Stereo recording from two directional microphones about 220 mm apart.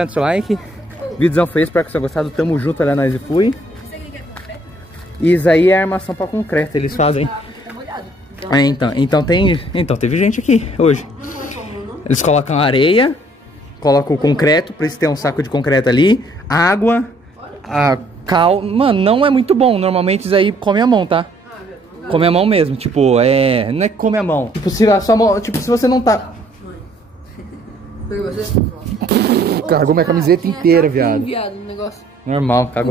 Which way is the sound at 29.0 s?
50° right (ahead or behind).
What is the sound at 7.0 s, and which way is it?
Speech, 25° left (ahead or behind).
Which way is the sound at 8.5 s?
20° left (ahead or behind).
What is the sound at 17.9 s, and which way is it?
A man's voice, 20° right (ahead or behind).